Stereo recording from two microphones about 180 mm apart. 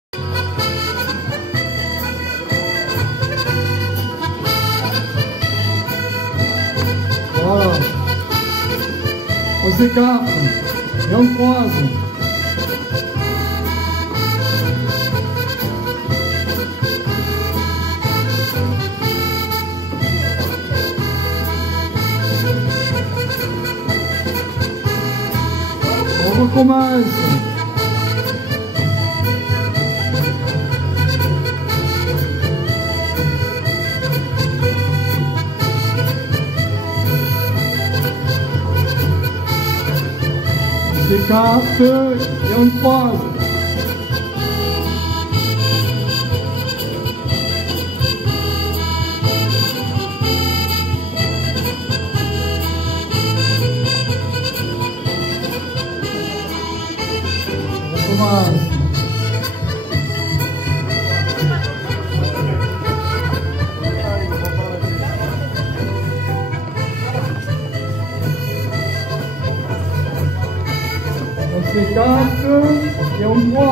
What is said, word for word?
Voilà. Os de capa, é um quase. Vamos começar. Ficaste e um quase. Vamos Ficaste e um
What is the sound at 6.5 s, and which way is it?
Accordion, 20° right (ahead or behind).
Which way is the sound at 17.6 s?
20° right (ahead or behind).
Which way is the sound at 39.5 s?
20° right (ahead or behind).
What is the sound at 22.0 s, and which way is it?
Music, 15° right (ahead or behind).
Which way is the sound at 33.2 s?
20° right (ahead or behind).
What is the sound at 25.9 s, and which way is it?
Music, 15° right (ahead or behind).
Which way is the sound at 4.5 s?
20° right (ahead or behind).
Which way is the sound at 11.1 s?
20° right (ahead or behind).